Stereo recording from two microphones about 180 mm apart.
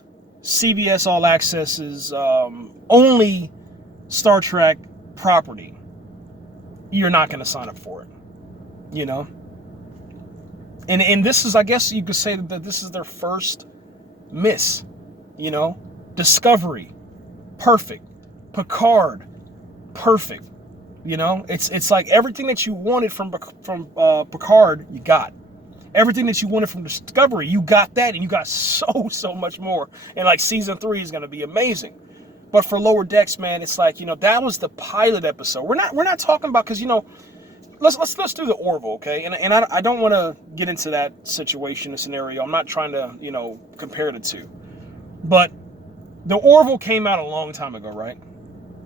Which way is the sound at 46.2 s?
15° right (ahead or behind).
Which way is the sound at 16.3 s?
15° right (ahead or behind).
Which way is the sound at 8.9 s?
15° right (ahead or behind).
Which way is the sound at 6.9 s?
15° right (ahead or behind).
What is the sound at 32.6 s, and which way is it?
Speech, 15° right (ahead or behind).